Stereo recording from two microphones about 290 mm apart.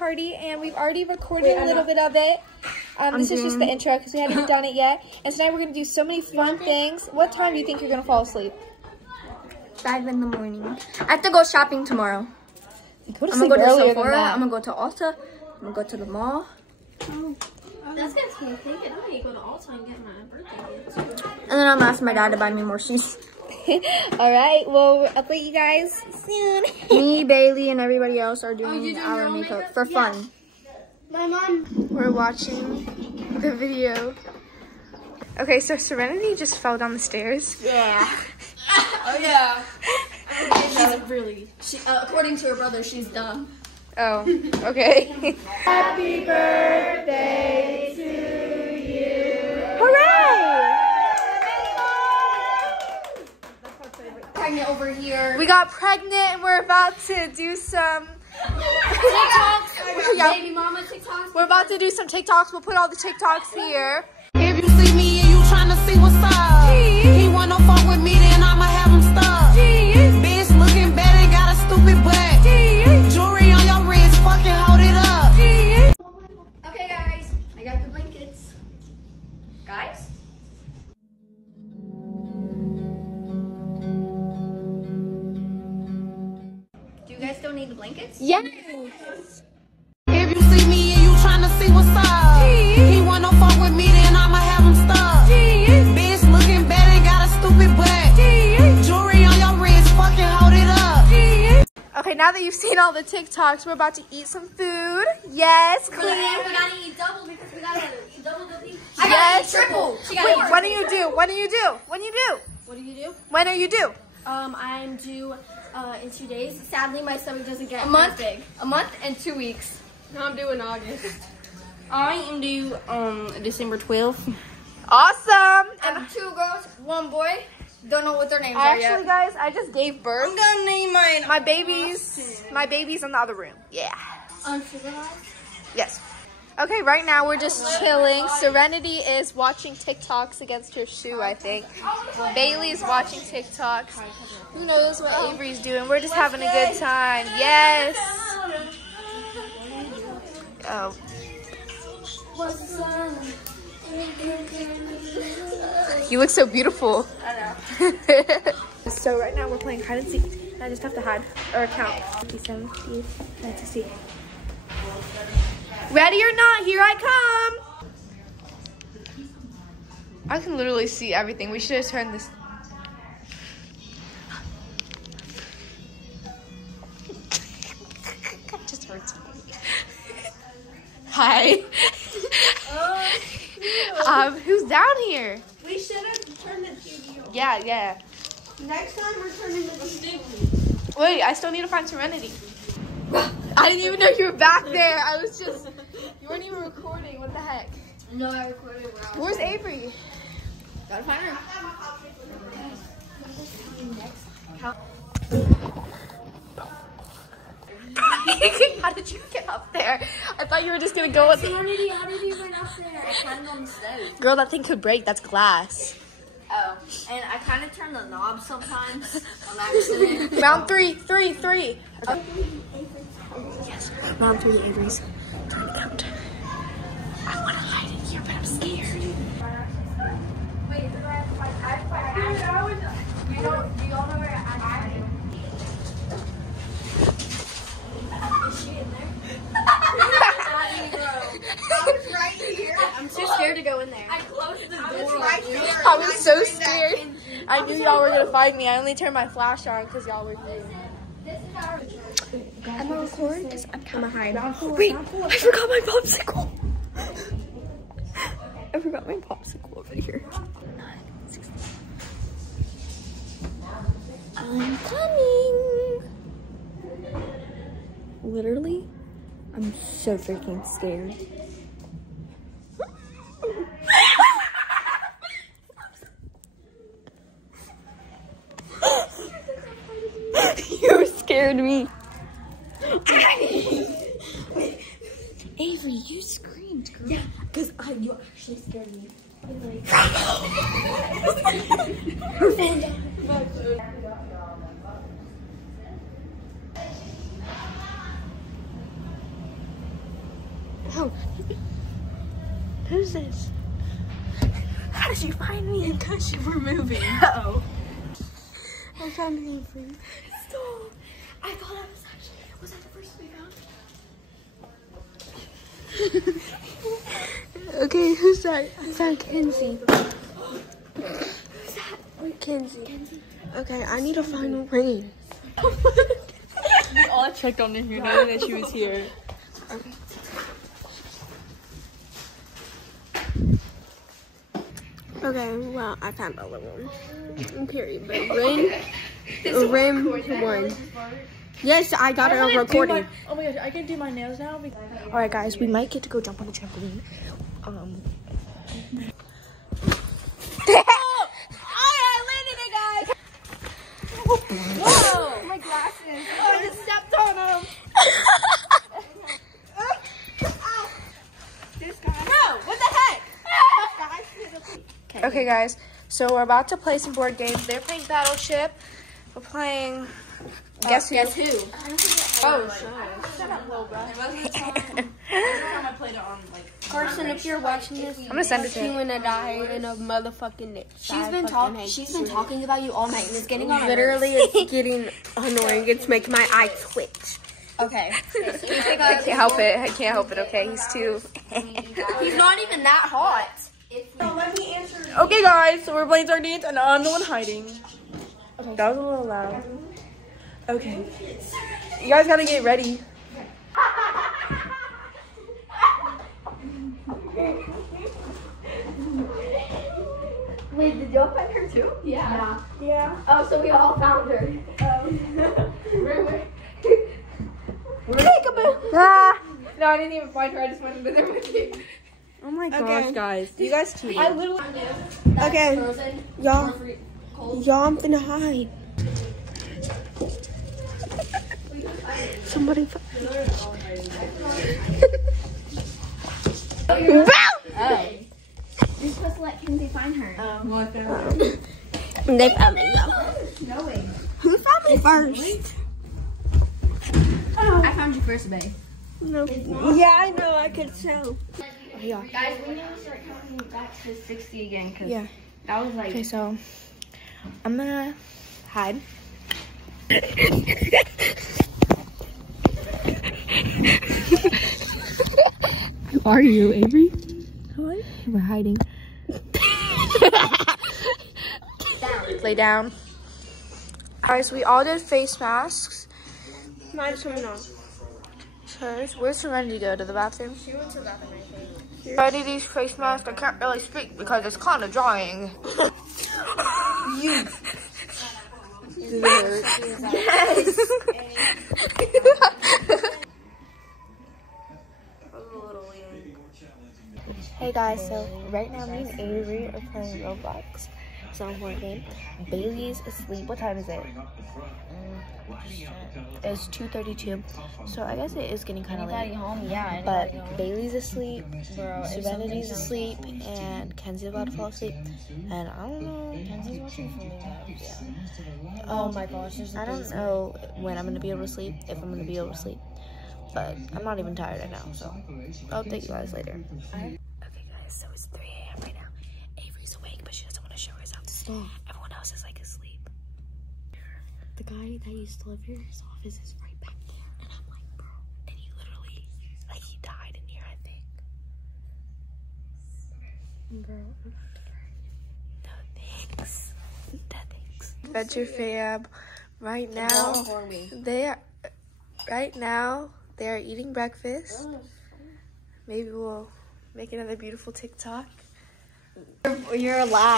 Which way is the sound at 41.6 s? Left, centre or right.
Left.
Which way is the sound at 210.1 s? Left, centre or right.
Centre.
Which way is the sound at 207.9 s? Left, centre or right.
Centre.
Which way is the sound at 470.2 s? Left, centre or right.
Centre.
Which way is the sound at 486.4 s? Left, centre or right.
Centre.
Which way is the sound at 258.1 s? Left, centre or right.
Centre.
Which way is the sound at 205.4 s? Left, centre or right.
Centre.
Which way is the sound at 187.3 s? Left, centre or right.
Centre.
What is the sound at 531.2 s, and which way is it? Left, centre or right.
Whispering, left.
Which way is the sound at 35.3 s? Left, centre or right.
Centre.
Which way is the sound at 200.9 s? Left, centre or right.
Right.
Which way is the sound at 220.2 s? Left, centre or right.
Centre.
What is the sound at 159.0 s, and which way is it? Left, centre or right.
Speech, centre.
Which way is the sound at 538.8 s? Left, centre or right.
Centre.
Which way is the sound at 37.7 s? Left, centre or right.
Right.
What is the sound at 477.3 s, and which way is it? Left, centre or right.
A woman's voice, centre.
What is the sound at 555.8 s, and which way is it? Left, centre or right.
A woman's voice, centre.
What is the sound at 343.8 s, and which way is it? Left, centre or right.
Speech, centre.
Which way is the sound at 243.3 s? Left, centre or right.
Left.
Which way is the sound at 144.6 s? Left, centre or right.
Centre.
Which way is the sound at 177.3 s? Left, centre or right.
Centre.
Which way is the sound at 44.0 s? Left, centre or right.
Centre.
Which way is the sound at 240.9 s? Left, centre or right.
Centre.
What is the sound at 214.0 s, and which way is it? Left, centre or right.
A woman's voice, centre.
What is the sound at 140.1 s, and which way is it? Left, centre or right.
A woman's voice, centre.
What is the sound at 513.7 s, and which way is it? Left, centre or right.
Speech, centre.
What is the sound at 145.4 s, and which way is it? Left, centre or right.
Speech, centre.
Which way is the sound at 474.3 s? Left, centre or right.
Centre.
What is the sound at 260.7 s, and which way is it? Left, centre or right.
Speech, centre.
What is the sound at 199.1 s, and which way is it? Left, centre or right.
Speech, centre.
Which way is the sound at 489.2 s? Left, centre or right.
Centre.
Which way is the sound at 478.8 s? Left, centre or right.
Centre.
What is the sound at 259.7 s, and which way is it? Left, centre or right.
Speech, centre.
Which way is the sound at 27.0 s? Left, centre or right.
Centre.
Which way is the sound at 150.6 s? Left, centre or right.
Centre.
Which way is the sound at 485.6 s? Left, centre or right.
Left.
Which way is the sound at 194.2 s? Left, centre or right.
Centre.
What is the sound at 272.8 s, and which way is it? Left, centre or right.
Music, centre.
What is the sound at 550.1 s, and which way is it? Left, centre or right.
Cutlery, left.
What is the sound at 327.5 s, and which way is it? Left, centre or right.
A woman's voice, left.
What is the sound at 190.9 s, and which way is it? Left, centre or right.
A woman's voice, centre.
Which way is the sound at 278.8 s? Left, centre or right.
Centre.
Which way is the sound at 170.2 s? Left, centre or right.
Centre.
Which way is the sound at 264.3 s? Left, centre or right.
Centre.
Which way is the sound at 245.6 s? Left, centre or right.
Centre.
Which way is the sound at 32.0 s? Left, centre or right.
Centre.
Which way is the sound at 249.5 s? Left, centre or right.
Centre.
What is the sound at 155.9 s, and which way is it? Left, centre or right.
A woman's voice, centre.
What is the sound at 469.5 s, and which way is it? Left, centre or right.
Screaming, centre.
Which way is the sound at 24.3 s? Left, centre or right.
Right.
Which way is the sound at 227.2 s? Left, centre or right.
Centre.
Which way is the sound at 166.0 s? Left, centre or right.
Centre.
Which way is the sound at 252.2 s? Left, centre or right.
Centre.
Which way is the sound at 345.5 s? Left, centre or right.
Right.